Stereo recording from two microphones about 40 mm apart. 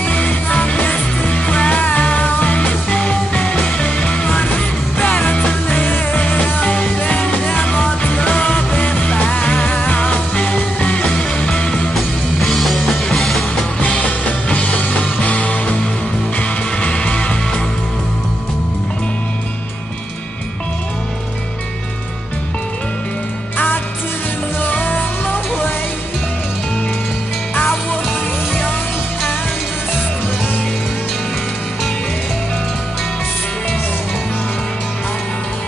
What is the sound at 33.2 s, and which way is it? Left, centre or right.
Music, left.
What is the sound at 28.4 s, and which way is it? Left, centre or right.
Music, left.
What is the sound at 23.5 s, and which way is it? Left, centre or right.
Music, left.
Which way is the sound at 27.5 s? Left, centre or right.
Left.